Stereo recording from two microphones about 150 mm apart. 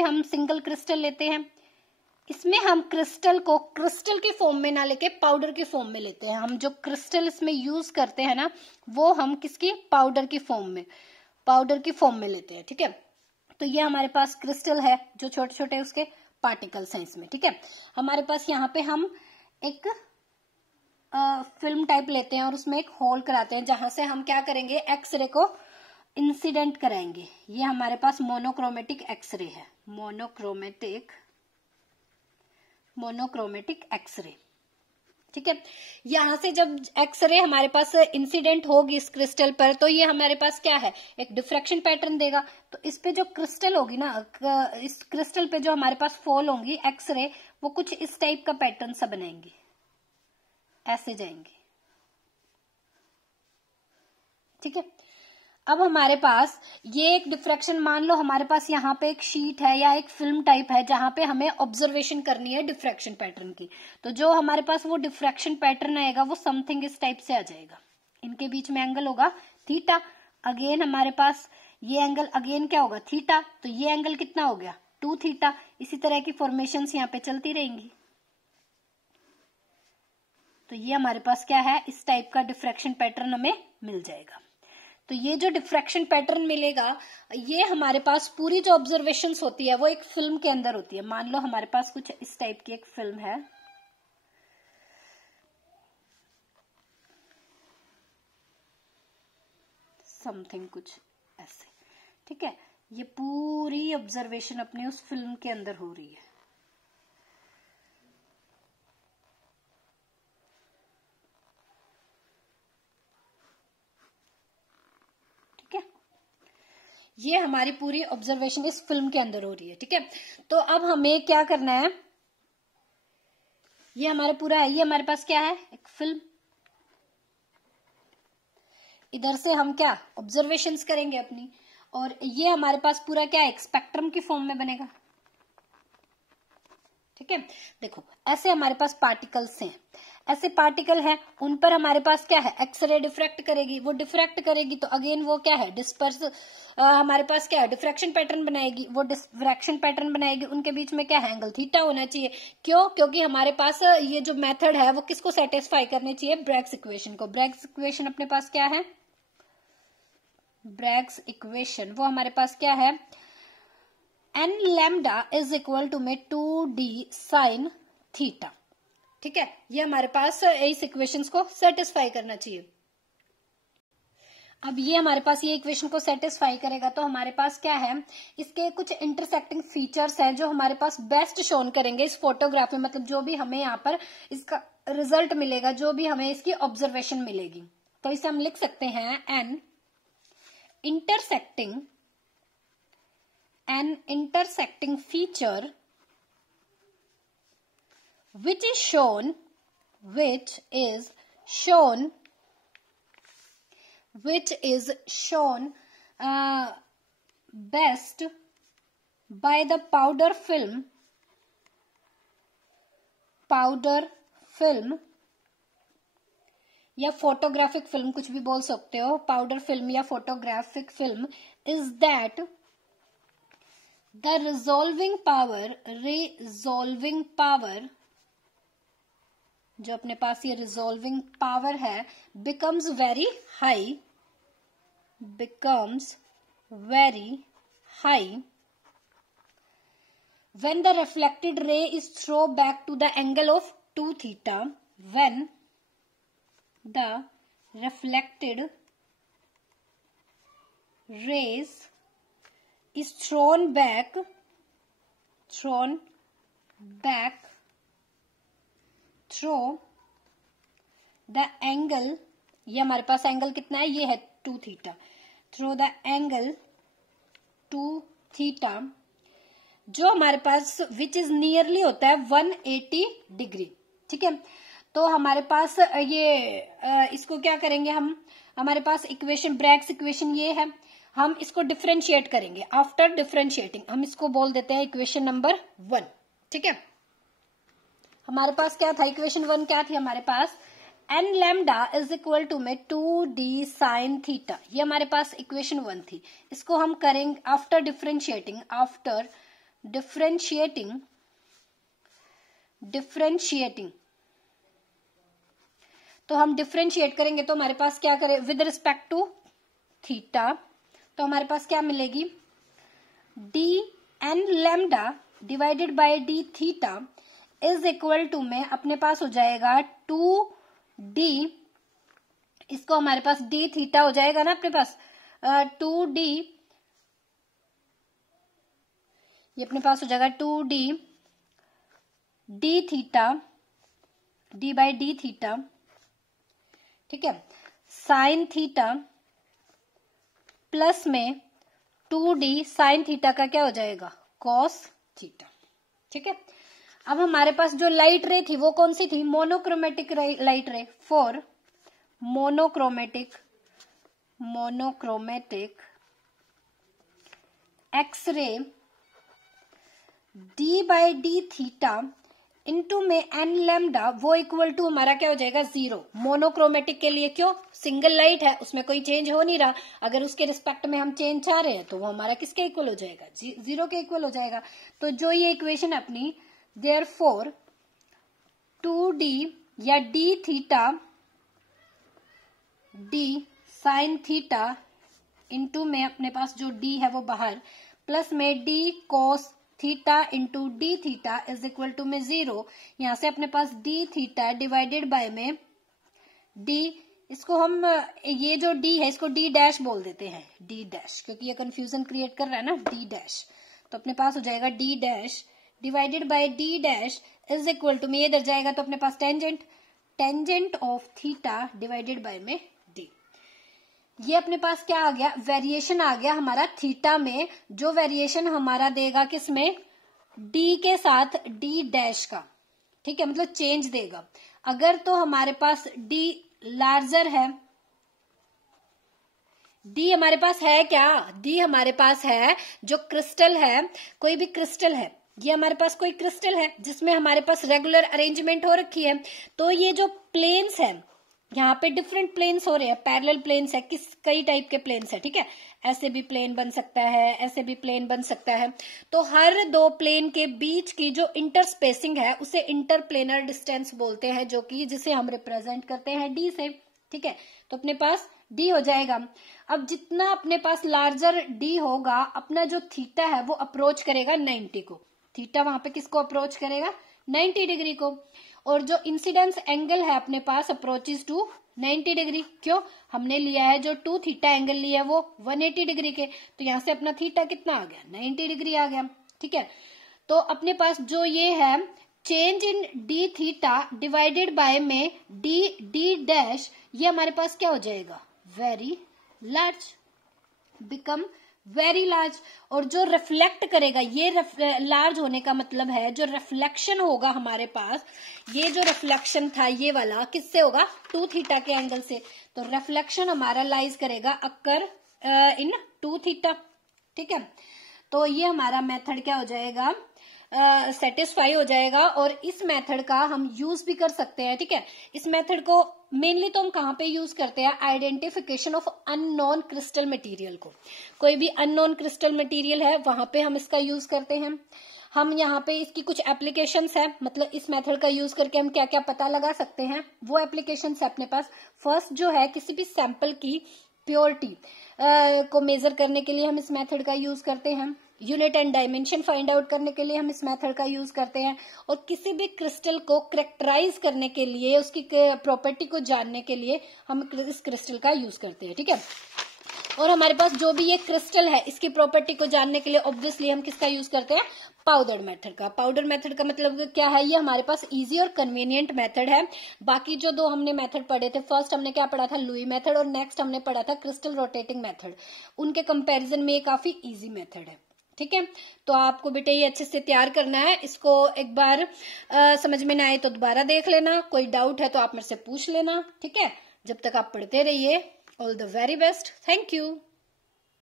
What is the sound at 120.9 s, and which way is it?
A woman's voice, 30° right (ahead or behind).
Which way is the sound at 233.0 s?
45° right (ahead or behind).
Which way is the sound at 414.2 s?
20° right (ahead or behind).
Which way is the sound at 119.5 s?
60° right (ahead or behind).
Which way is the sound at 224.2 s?
35° right (ahead or behind).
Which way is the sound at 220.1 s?
20° right (ahead or behind).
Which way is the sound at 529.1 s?
20° right (ahead or behind).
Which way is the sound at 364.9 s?
45° right (ahead or behind).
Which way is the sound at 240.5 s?
30° right (ahead or behind).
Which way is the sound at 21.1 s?
15° right (ahead or behind).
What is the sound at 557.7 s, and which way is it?
Speech, 25° right (ahead or behind).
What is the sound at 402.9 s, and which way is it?
Speech, 25° right (ahead or behind).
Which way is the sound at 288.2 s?
30° right (ahead or behind).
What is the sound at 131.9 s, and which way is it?
A woman's voice, 20° right (ahead or behind).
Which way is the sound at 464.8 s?
30° right (ahead or behind).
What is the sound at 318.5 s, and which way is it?
Speech, 15° right (ahead or behind).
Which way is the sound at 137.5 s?
50° right (ahead or behind).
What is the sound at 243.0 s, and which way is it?
A woman's voice, 50° right (ahead or behind).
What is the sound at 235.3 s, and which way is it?
A woman's voice, 45° right (ahead or behind).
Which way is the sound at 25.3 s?
20° right (ahead or behind).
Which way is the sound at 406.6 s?
40° right (ahead or behind).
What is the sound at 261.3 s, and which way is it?
A woman's voice, 40° right (ahead or behind).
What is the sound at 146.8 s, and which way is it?
A woman's voice, 45° right (ahead or behind).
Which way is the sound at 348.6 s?
30° right (ahead or behind).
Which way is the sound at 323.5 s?
15° right (ahead or behind).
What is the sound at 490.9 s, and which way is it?
A woman's voice, 20° right (ahead or behind).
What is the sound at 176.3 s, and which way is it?
A woman's voice, 20° right (ahead or behind).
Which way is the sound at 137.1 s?
35° right (ahead or behind).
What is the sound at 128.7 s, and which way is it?
A woman's voice, 35° right (ahead or behind).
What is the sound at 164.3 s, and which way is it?
A woman's voice, 30° right (ahead or behind).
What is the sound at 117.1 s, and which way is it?
A woman's voice, 50° right (ahead or behind).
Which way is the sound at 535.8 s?
40° right (ahead or behind).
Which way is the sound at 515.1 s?
50° right (ahead or behind).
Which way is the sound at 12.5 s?
40° right (ahead or behind).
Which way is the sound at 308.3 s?
10° right (ahead or behind).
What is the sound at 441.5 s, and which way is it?
A woman's voice, 40° right (ahead or behind).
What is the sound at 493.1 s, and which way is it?
A woman's voice, 45° right (ahead or behind).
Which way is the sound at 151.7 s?
40° right (ahead or behind).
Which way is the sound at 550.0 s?
35° right (ahead or behind).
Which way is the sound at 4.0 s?
40° right (ahead or behind).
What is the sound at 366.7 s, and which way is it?
A woman's voice, 40° right (ahead or behind).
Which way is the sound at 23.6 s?
45° right (ahead or behind).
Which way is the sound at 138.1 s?
30° right (ahead or behind).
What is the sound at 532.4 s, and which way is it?
A woman's voice, 30° right (ahead or behind).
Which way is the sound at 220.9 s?
35° right (ahead or behind).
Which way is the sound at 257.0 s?
30° right (ahead or behind).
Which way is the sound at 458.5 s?
20° right (ahead or behind).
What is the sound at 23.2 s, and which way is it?
Speech, 25° right (ahead or behind).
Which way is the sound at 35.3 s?
25° right (ahead or behind).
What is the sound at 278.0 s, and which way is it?
Speech, 25° right (ahead or behind).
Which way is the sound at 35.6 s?
50° right (ahead or behind).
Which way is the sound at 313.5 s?
10° right (ahead or behind).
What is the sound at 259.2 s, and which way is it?
A woman's voice, 30° right (ahead or behind).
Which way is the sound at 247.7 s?
35° right (ahead or behind).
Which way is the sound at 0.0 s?
5° right (ahead or behind).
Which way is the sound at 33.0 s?
Centre (ahead or behind).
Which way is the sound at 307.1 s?
35° right (ahead or behind).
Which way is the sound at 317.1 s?
25° right (ahead or behind).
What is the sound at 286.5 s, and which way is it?
A woman's voice, 60° right (ahead or behind).